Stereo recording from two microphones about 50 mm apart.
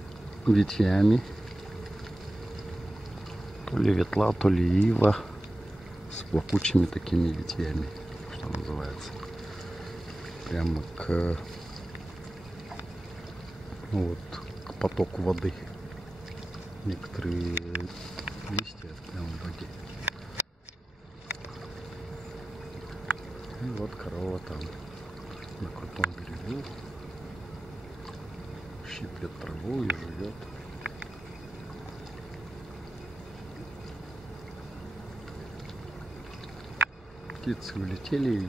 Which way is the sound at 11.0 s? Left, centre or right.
Centre.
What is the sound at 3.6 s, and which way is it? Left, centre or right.
Speech, centre.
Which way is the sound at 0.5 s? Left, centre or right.
Centre.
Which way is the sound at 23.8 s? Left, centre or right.
Centre.